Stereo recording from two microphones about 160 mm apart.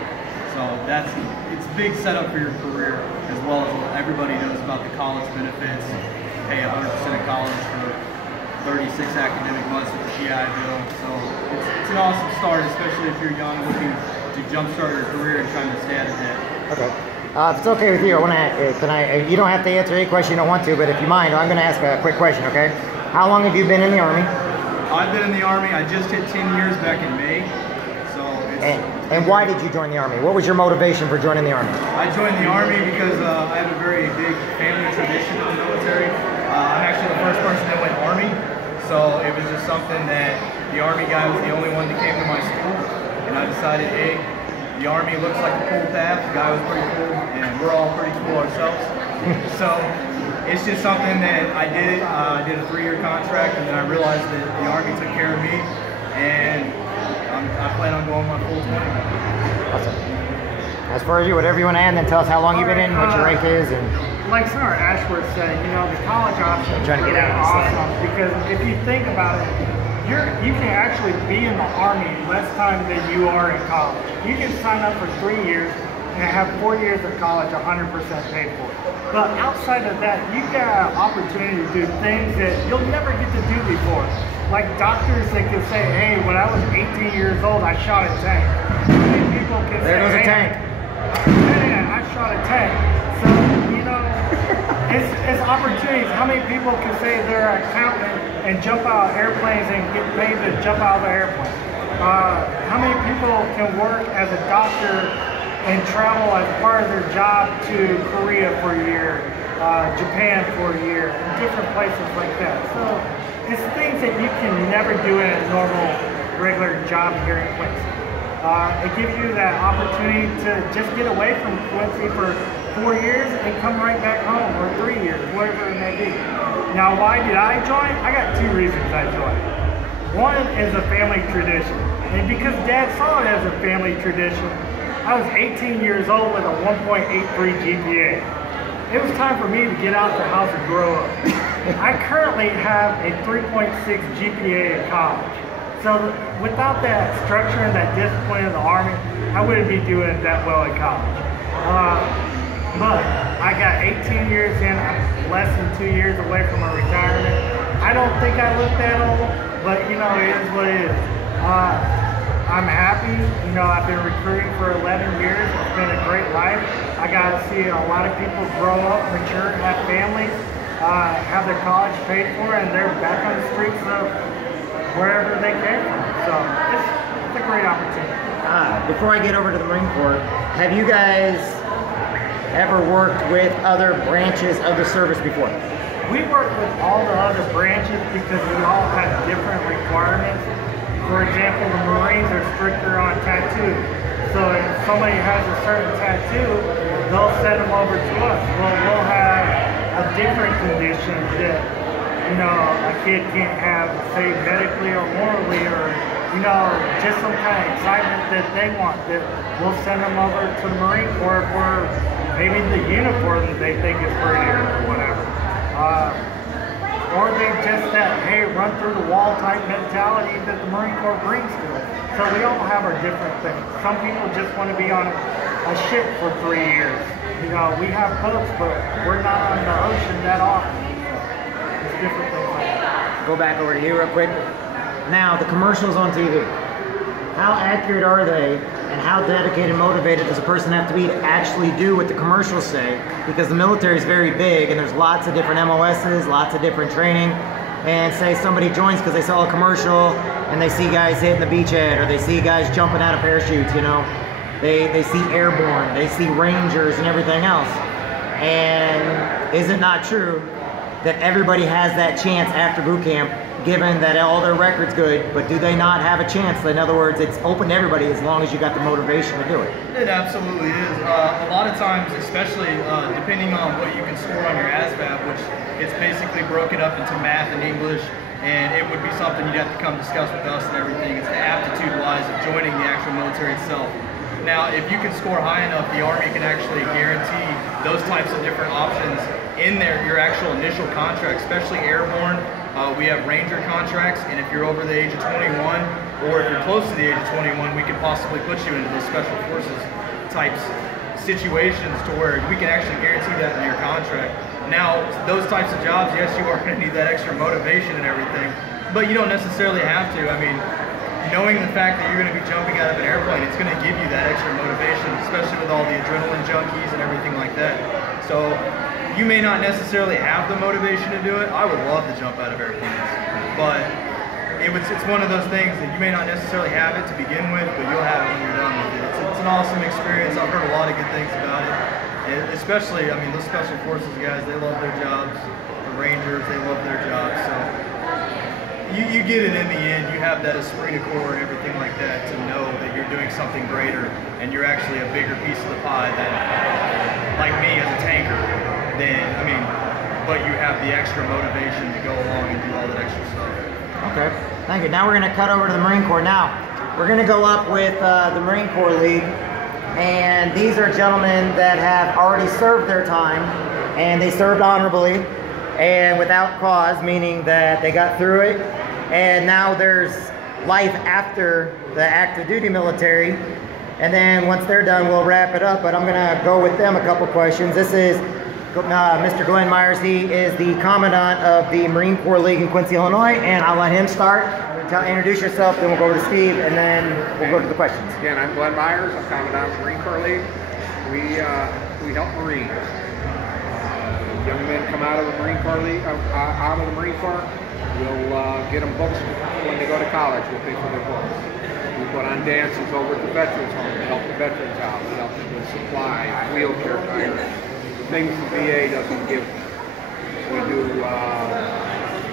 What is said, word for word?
So that's, it's a big setup for your career, as well as what everybody knows about the college benefits. Pay one hundred percent of college for thirty-six academic months with the G I Bill. So it's, it's an awesome start, especially if you're young looking to jumpstart your career and trying to stay out of debt. Okay. Uh, if it's okay with you, I want to, uh, can I, you don't have to answer any question you don't want to, but if you mind, I'm going to ask a quick question, okay? How long have you been in the Army? I've been in the Army, I just hit ten years back in May. So it's, and, and why did you join the Army? What was your motivation for joining the Army? I joined the Army because uh, I have a very big family tradition in the military. Uh, I'm actually the first person that went Army, so it was just something that the Army guy was the only one that came to my school, and I decided, hey, the Army looks like a cool path, the guy was pretty cool, and we're all pretty cool ourselves. So it's just something that I did. Uh, I did a three-year contract, and then I realized that the Army took care of me, and I'm, I plan on going my full twenty. Awesome. As far as you, whatever you want to add, then tell us how long all you've been right, in, what uh, your rank is, and like Sergeant Ashworth said, you know, the college option is really awesome because if you think about it, you're you can actually be in the Army less time than you are in college. You can sign up for three years and have four years of college one hundred percent paid for. But outside of that, you got an opportunity to do things that you'll never get to do before. Like doctors that can say, hey, when I was eighteen years old, I shot a tank. Many people can there say, goes a hey, tank. Yeah, I shot a tank. So, you know, it's, it's opportunities. How many people can say they're an accountant and jump out of airplanes and get paid to jump out of the airplane? Uh, how many people can work as a doctor and travel as part of their job to Korea for a year, uh, Japan for a year, different places like that. So it's things that you can never do in a normal, regular job here in Quincy. Uh, it gives you that opportunity to just get away from Quincy for four years and come right back home, or three years, whatever it may be. Now, why did I join? I got two reasons I joined. One is a family tradition, and because Dad saw it as a family tradition, I was eighteen years old with a one point eight three G P A. It was time for me to get out the house and grow up. I currently have a three point six G P A in college. So without that structure and that discipline in the Army, I wouldn't be doing that well in college. Uh, but I got eighteen years in, I'm less than two years away from my retirement. I don't think I look that old, but you know, it is what it is. Uh, I'm happy, you know, I've been recruiting for eleven years. It's been a great life. I got to see a lot of people grow up, mature, have families, uh, have their college paid for, and they're back on the streets of wherever they came from. So it's, it's a great opportunity. Ah, before I get over to the Marine Corps, have you guys ever worked with other branches of the service before? We work with all the other branches because we all have different requirements. For example, the Marines are stricter on tattoos. So if somebody has a certain tattoo, they'll send them over to us. Well, we'll have a different condition that, you know, a kid can't have, say, medically or morally, or, you know, just some kind of excitement that they want, that we'll send them over to the Marine Corps for maybe the uniform that they think is prettier or whatever. Uh, Or they just that, hey, run through the wall type mentality that the Marine Corps brings to it. So we all have our different things. Some people just want to be on a ship for three years. You know, we have boats, but we're not on the ocean that often. So it's different things like that. Go back over to you real quick. Now, the commercials on T V. How accurate are they, and how dedicated and motivated does a person have to be to actually do what the commercials say? Because the military is very big, and there's lots of different M O Ss, lots of different training. And say somebody joins because they saw a commercial, and they see guys hitting the beachhead, or they see guys jumping out of parachutes, you know. They, they see airborne, they see Rangers and everything else. And is it not true that everybody has that chance after boot camp, given that all their record's good, but do they not have a chance? In other words, it's open to everybody as long as you got the motivation to do it. It absolutely is. Uh, a lot of times, especially uh, depending on what you can score on your A S V A B, which it's basically broken up into math and English, and it would be something you'd have to come discuss with us and everything. It's the aptitude-wise of joining the actual military itself. Now, if you can score high enough, the Army can actually guarantee those types of different options in there, your actual initial contract, especially airborne. Uh, we have Ranger contracts, and if you're over the age of twenty-one, or if you're close to the age of twenty-one, we can possibly put you into those special forces types situations to where we can actually guarantee that in your contract. Now, those types of jobs, yes, you are going to need that extra motivation and everything, but you don't necessarily have to. I mean, knowing the fact that you're going to be jumping out of an airplane, it's going to give you that extra motivation, especially with all the adrenaline junkies and everything like that. So you may not necessarily have the motivation to do it. I would love to jump out of airplanes, but it was, it's one of those things that you may not necessarily have it to begin with, but you'll have it when you're done with it. It's, it's an awesome experience. I've heard a lot of good things about it, and especially, I mean, those special forces guys, they love their jobs. The Rangers, they love their jobs. So you, you get it in the end. You have that esprit de corps and everything like that to know that you're doing something greater, and you're actually a bigger piece of the pie than, like me as a tanker. Then, I mean, but you have the extra motivation to go along and do all that extra stuff. Okay, thank you. Now we're going to cut over to the Marine Corps. Now, we're going to go up with uh, the Marine Corps League, and these are gentlemen that have already served their time, and they served honorably and without cause, meaning that they got through it, and now there's life after the active duty military. And then once they're done, we'll wrap it up, but I'm going to go with them a couple questions. This is Uh, Mister Glenn Myers. He is the Commandant of the Marine Corps League in Quincy, Illinois, and I'll let him start. Tell, introduce yourself, then we'll go over to Steve, and then we'll go to the questions. Again, I'm Glenn Myers. I'm Commandant of the Marine Corps League. We, uh, we help Marines. Uh, young men come out of the Marine Corps League, uh, out of the Marine Corps. We'll uh, get them books when they go to college. We'll pay for their books. We put on dances over at the Veterans Home to help the veterans out. We help them with supplies, wheelchair tires, things the V A doesn't give. We do uh,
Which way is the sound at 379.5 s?
40° left (ahead or behind).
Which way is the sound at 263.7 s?
35° right (ahead or behind).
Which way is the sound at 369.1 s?
35° left (ahead or behind).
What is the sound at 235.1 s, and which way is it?
Speech, 35° right (ahead or behind).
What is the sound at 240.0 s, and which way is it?
Speech, 45° right (ahead or behind).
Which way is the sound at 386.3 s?
25° left (ahead or behind).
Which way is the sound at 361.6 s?
20° right (ahead or behind).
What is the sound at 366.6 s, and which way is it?
Speech, 35° left (ahead or behind).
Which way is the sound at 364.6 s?
15° left (ahead or behind).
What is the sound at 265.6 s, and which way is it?
A man's voice, 35° right (ahead or behind).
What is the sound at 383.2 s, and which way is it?
Speech, 10° right (ahead or behind).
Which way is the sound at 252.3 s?
40° right (ahead or behind).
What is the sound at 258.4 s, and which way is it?
A man's voice, 40° right (ahead or behind).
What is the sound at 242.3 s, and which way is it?
Speech, 35° right (ahead or behind).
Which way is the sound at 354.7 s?
30° right (ahead or behind).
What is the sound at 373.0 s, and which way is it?
Speech, 40° left (ahead or behind).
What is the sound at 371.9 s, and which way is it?
Speech, 30° left (ahead or behind).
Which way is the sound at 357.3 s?
40° right (ahead or behind).